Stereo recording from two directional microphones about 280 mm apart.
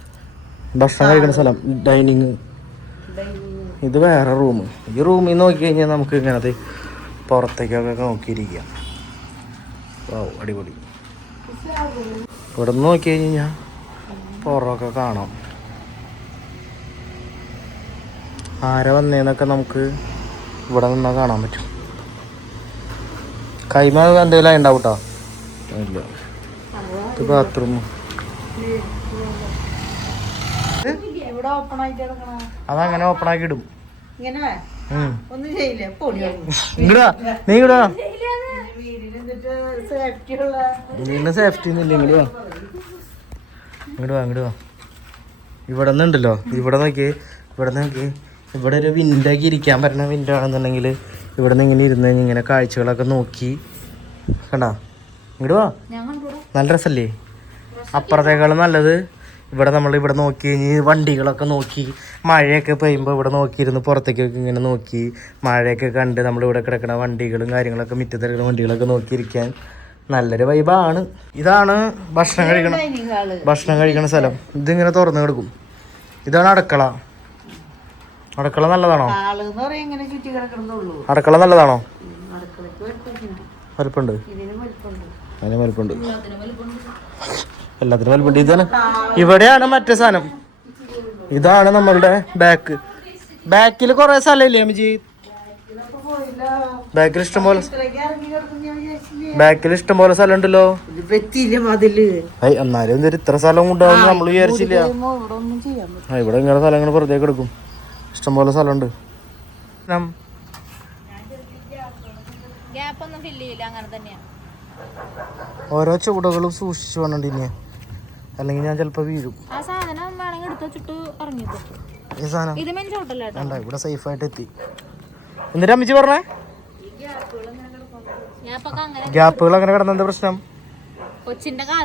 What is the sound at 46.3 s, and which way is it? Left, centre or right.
A man's voice, centre.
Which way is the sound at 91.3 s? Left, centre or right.
Centre.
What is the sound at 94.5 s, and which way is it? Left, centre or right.
Speech, left.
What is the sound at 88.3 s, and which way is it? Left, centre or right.
Speech, right.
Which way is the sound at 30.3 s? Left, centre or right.
Right.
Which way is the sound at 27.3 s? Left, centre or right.
Centre.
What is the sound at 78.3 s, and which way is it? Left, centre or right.
A man's voice, centre.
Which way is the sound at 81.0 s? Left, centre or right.
Centre.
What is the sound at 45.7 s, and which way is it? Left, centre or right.
A man's voice, right.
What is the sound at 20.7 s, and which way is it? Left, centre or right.
Speech, centre.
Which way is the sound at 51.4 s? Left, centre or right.
Centre.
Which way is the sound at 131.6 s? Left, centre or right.
Right.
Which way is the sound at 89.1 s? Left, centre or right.
Centre.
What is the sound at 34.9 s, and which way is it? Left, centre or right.
Speech, centre.